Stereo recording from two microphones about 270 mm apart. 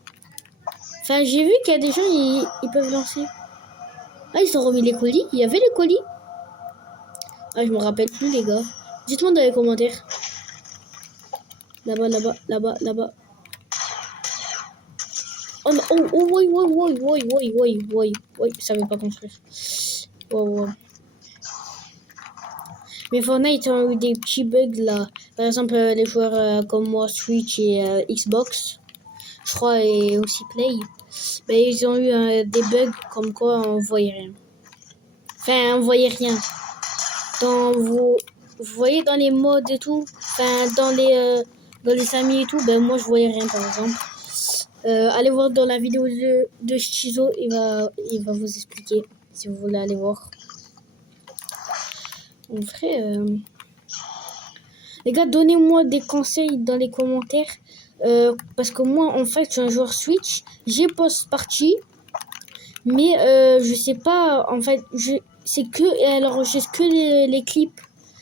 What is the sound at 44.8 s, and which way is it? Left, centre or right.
Speech, centre.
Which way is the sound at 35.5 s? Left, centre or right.
Centre.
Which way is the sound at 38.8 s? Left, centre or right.
Right.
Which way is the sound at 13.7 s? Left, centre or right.
Left.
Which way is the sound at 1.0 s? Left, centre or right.
Centre.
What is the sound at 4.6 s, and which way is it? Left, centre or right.
Speech, centre.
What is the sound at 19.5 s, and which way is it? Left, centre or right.
Owl, centre.